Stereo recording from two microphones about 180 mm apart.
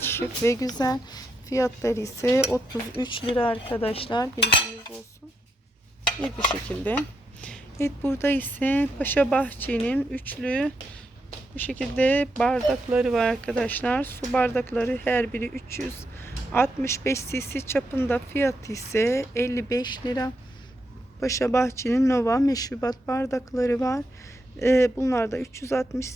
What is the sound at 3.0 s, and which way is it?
Speech, 30° left (ahead or behind).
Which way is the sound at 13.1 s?
Centre (ahead or behind).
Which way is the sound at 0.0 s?
15° left (ahead or behind).